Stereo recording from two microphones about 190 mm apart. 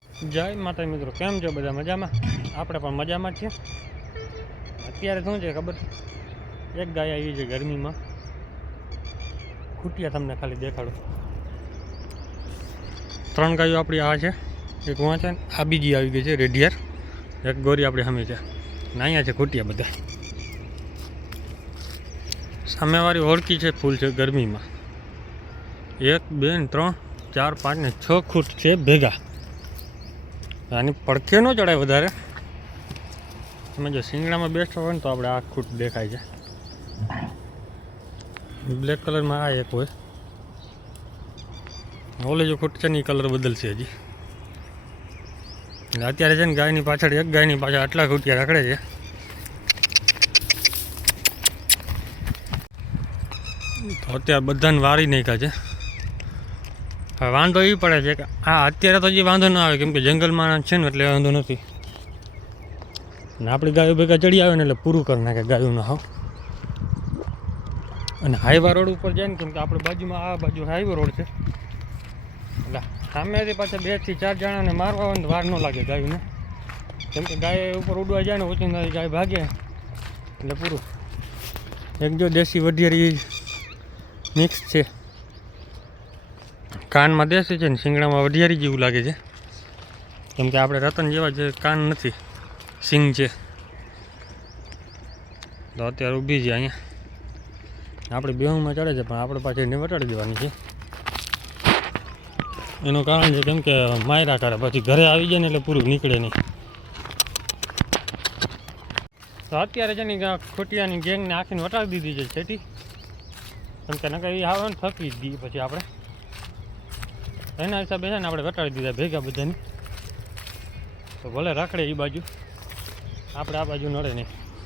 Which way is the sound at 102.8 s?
35° left (ahead or behind).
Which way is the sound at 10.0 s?
5° left (ahead or behind).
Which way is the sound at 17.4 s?
10° right (ahead or behind).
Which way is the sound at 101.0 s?
5° left (ahead or behind).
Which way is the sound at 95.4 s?
5° right (ahead or behind).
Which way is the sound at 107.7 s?
30° left (ahead or behind).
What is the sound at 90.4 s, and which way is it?
Speech, 25° right (ahead or behind).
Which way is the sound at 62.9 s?
30° left (ahead or behind).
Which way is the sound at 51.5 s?
25° right (ahead or behind).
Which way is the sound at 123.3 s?
5° right (ahead or behind).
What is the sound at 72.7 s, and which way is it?
Speech, 10° right (ahead or behind).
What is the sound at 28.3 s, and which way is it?
Speech, 40° right (ahead or behind).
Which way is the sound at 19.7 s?
45° right (ahead or behind).